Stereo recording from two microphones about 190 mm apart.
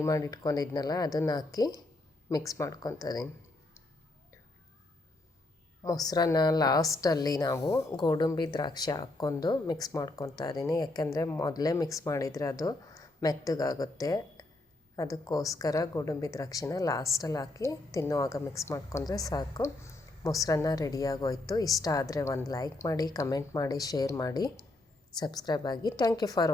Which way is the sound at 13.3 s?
20° left (ahead or behind).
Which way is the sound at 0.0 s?
15° left (ahead or behind).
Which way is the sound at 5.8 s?
20° left (ahead or behind).